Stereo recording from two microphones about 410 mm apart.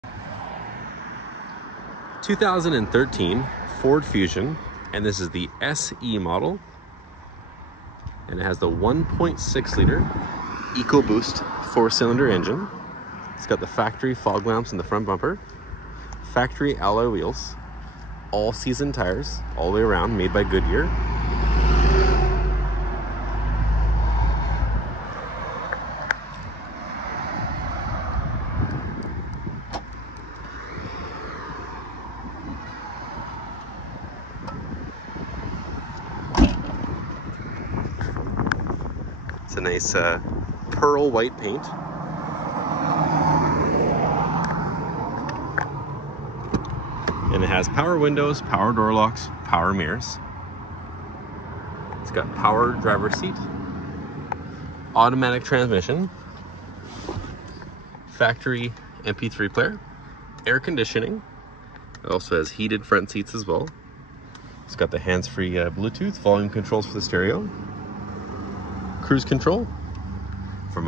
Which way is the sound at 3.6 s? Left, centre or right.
Right.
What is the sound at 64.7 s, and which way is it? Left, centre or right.
Speech, centre.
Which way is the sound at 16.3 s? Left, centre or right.
Centre.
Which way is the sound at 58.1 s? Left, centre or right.
Centre.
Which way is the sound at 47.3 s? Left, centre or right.
Centre.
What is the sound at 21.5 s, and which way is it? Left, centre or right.
Vehicle, centre.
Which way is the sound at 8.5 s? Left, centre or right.
Centre.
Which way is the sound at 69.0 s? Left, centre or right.
Centre.